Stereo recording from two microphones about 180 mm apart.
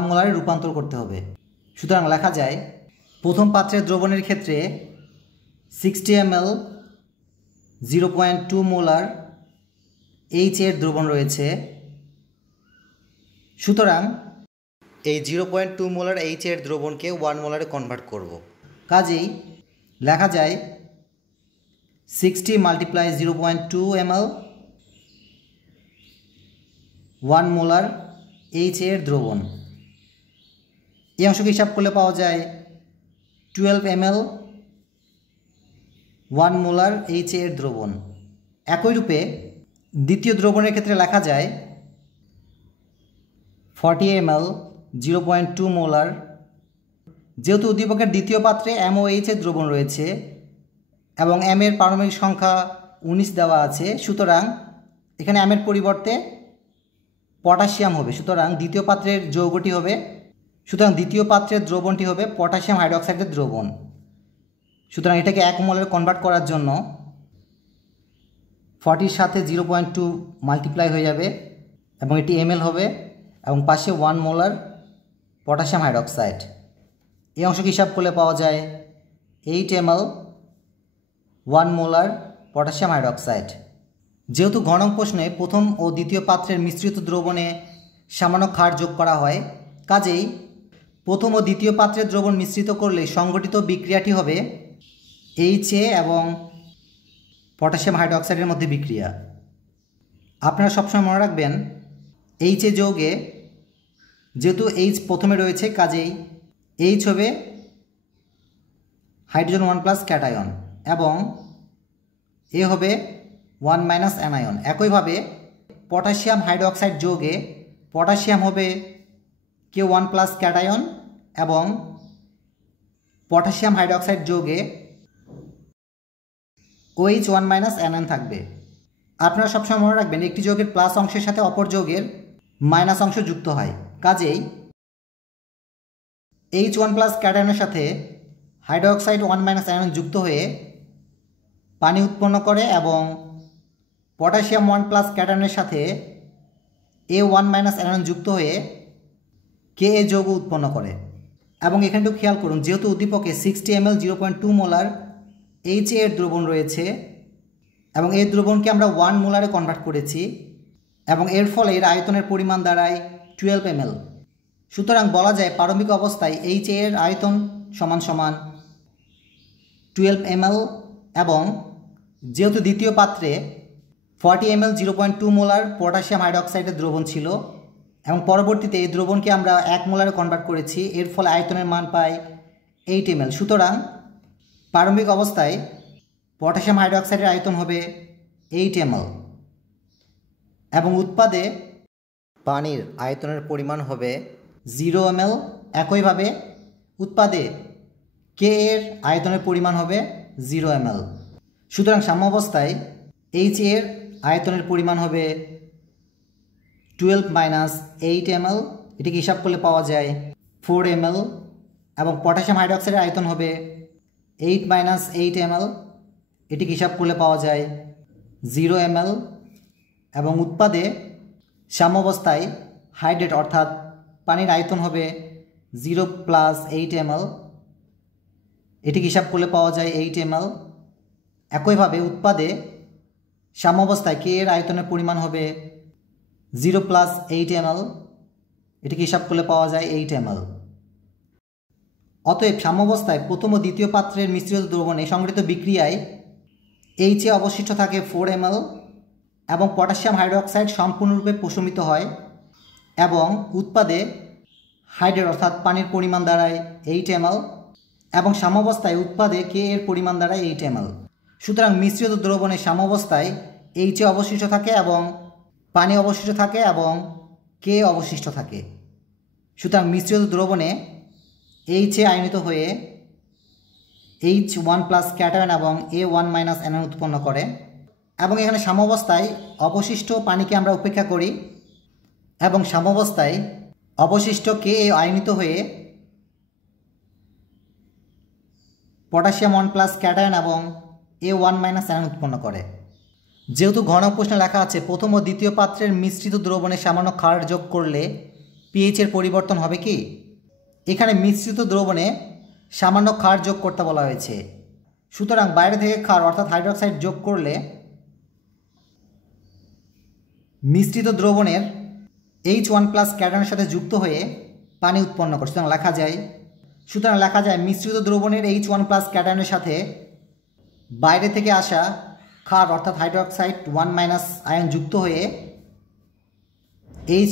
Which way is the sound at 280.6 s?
45° left (ahead or behind).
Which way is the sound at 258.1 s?
40° left (ahead or behind).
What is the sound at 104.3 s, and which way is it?
A man's voice, 45° left (ahead or behind).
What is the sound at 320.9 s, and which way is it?
Speech, 45° left (ahead or behind).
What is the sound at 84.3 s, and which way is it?
A man's voice, 50° left (ahead or behind).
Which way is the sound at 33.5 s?
50° left (ahead or behind).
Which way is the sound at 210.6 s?
45° left (ahead or behind).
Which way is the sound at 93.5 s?
45° left (ahead or behind).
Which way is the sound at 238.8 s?
40° left (ahead or behind).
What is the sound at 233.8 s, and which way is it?
Speech, 40° left (ahead or behind).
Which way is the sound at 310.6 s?
45° left (ahead or behind).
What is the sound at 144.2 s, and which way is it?
Speech, 45° left (ahead or behind).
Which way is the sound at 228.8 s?
40° left (ahead or behind).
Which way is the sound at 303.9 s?
45° left (ahead or behind).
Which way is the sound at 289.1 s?
45° left (ahead or behind).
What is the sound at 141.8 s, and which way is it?
A man's voice, 40° left (ahead or behind).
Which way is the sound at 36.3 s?
50° left (ahead or behind).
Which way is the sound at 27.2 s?
50° left (ahead or behind).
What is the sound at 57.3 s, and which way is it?
A man's voice, 35° left (ahead or behind).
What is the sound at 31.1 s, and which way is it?
A man's voice, 50° left (ahead or behind).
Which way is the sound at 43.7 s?
35° left (ahead or behind).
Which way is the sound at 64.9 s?
35° left (ahead or behind).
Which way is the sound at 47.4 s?
35° left (ahead or behind).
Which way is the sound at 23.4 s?
50° left (ahead or behind).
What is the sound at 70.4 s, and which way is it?
A man's voice, 25° left (ahead or behind).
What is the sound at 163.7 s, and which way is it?
Speech, 45° left (ahead or behind).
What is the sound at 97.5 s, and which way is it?
A man's voice, 45° left (ahead or behind).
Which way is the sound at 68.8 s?
25° left (ahead or behind).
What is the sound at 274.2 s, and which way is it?
Speech, 45° left (ahead or behind).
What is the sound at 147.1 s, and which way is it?
Speech, 45° left (ahead or behind).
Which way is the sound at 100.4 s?
45° left (ahead or behind).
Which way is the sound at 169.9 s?
45° left (ahead or behind).